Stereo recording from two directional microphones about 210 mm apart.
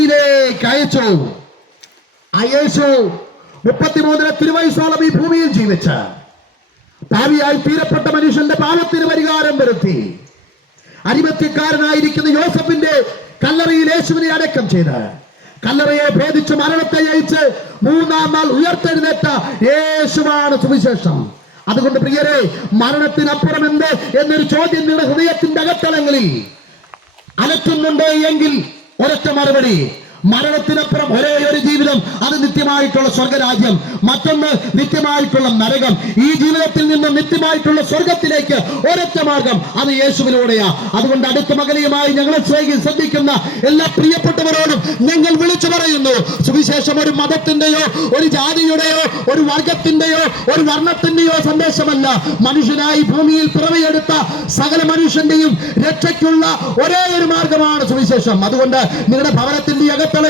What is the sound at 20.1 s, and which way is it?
A man's voice, 55° left (ahead or behind).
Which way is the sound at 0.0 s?
50° left (ahead or behind).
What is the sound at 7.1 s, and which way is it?
A man's voice, 55° left (ahead or behind).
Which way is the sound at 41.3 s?
55° left (ahead or behind).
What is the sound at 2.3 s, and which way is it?
A man's voice, 55° left (ahead or behind).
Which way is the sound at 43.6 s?
45° left (ahead or behind).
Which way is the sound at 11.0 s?
55° left (ahead or behind).